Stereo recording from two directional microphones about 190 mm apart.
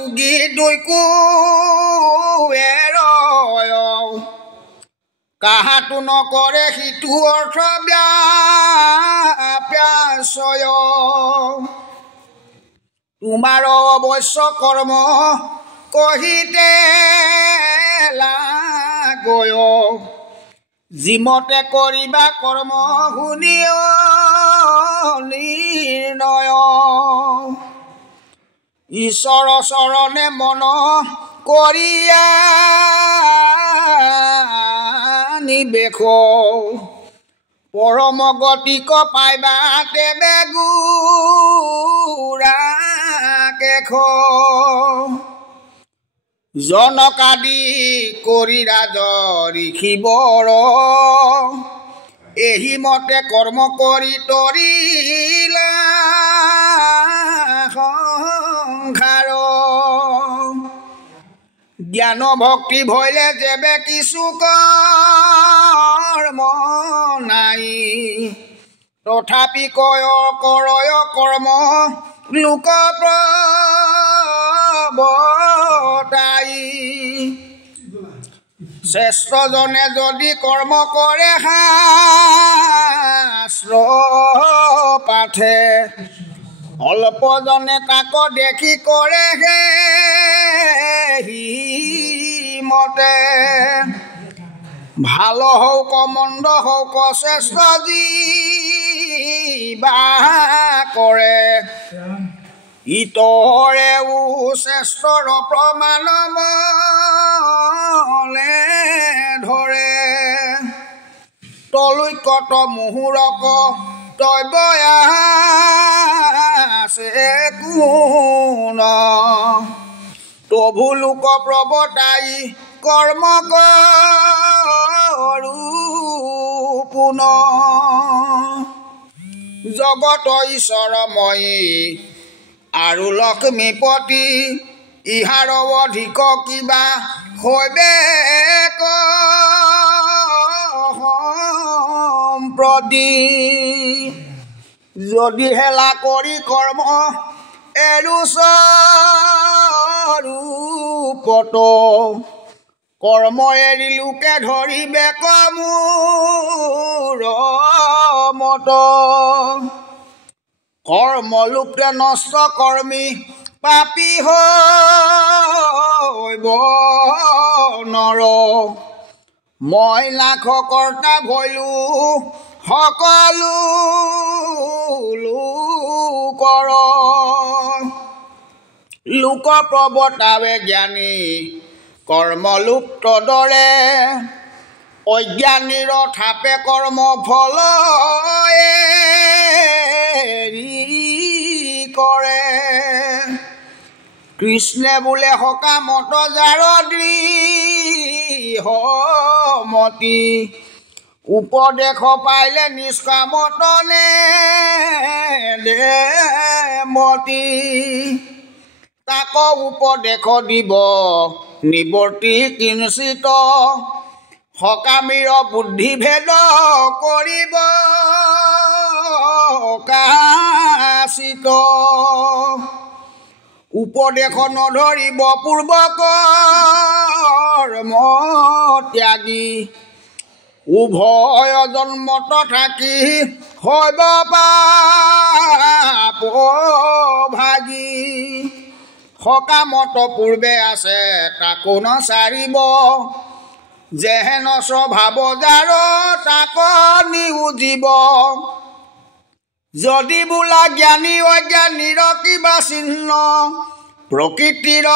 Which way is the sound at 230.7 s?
30° left (ahead or behind).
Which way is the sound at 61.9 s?
35° left (ahead or behind).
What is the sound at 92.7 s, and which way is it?
Male singing, 45° left (ahead or behind).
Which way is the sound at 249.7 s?
35° left (ahead or behind).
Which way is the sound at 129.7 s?
40° left (ahead or behind).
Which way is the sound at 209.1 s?
40° left (ahead or behind).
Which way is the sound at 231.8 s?
30° left (ahead or behind).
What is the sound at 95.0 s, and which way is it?
A man's voice, 40° left (ahead or behind).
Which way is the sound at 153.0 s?
25° left (ahead or behind).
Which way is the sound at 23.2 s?
40° left (ahead or behind).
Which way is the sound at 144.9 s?
20° left (ahead or behind).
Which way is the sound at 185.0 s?
25° left (ahead or behind).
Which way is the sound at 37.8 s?
35° left (ahead or behind).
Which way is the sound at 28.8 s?
25° left (ahead or behind).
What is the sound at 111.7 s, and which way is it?
A man's voice, 35° left (ahead or behind).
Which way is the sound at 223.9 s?
40° left (ahead or behind).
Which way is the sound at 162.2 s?
30° left (ahead or behind).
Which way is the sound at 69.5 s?
35° left (ahead or behind).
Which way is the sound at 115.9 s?
40° left (ahead or behind).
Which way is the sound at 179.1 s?
30° left (ahead or behind).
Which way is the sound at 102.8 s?
35° left (ahead or behind).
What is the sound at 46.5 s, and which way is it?
A man's voice, 30° left (ahead or behind).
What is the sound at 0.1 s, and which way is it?
Music, 45° left (ahead or behind).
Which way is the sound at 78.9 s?
35° left (ahead or behind).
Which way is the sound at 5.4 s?
35° left (ahead or behind).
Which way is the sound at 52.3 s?
40° left (ahead or behind).